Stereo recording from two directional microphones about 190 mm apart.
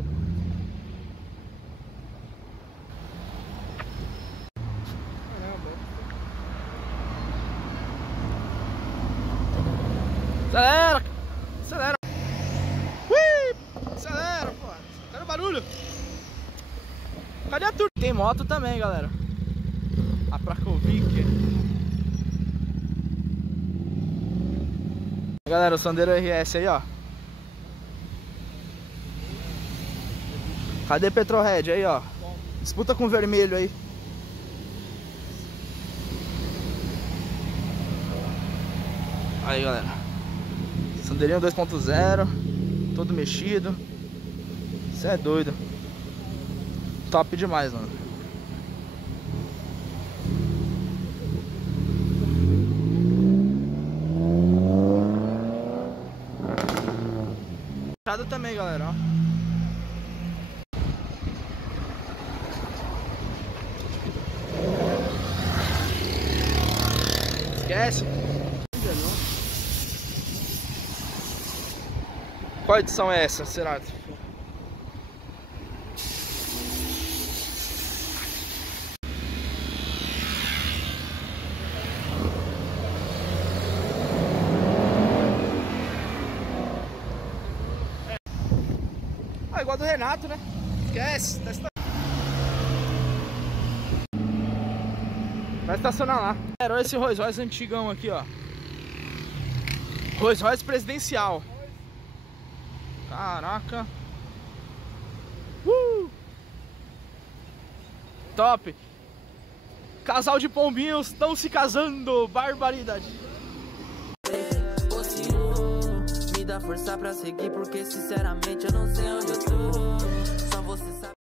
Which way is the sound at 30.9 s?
15° left (ahead or behind).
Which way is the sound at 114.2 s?
Centre (ahead or behind).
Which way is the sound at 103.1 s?
5° left (ahead or behind).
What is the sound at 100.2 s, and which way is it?
Speech, 5° right (ahead or behind).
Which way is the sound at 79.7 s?
30° right (ahead or behind).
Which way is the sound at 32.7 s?
20° left (ahead or behind).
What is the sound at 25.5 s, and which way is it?
Speech, 5° left (ahead or behind).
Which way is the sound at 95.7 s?
Centre (ahead or behind).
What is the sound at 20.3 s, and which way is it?
Vehicle, 5° right (ahead or behind).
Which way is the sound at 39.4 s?
5° left (ahead or behind).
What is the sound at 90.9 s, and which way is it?
Speech, centre (ahead or behind).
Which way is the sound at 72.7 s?
5° left (ahead or behind).